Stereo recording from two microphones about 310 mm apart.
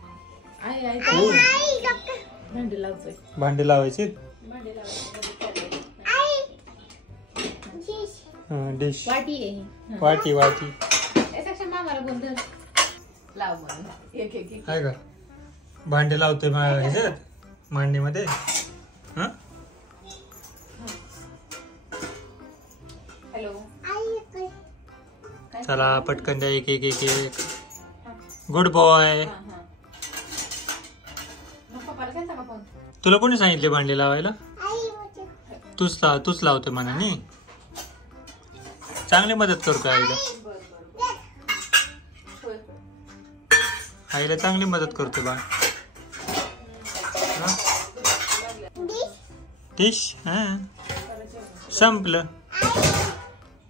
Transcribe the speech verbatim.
भांडी लावतोय. भांडी लावायची. डिश वाटी आहे. वाटी वाटी मामाला बोल लाव म्हणून एक एक आहे का. भांडी लावतोय ह्याच्यात मांडणीमध्ये. हा हॅलो चला पटकन द्या एक एक एक एक. Good boy. तुला कोणी सांगितले भांडी लावायला. तूच लाव तूच लावते मनाने. चांगली मदत करतो आईला. आईला चांगली मदत करतो बा. डिश हा संपलं.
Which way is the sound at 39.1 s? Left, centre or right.
Centre.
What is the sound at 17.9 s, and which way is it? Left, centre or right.
Cutlery, centre.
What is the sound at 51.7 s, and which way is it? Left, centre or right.
Speech, centre.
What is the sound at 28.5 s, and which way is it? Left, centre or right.
Speech, centre.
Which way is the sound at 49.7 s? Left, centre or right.
Left.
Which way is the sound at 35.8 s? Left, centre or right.
Centre.